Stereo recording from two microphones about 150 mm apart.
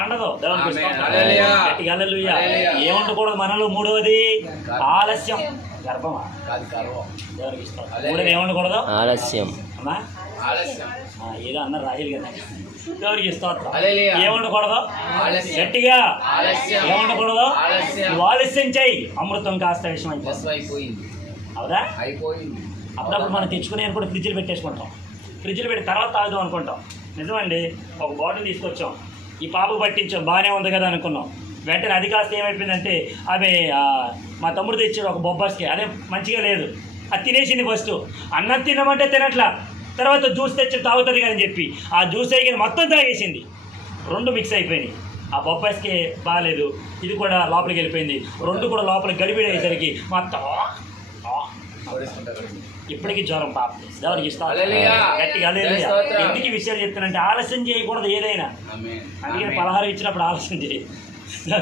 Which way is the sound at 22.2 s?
20° left (ahead or behind).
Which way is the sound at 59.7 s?
5° right (ahead or behind).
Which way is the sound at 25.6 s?
5° right (ahead or behind).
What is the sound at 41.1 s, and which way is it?
A man's voice, centre (ahead or behind).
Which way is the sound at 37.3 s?
10° right (ahead or behind).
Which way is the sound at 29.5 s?
5° right (ahead or behind).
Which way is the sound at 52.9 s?
10° right (ahead or behind).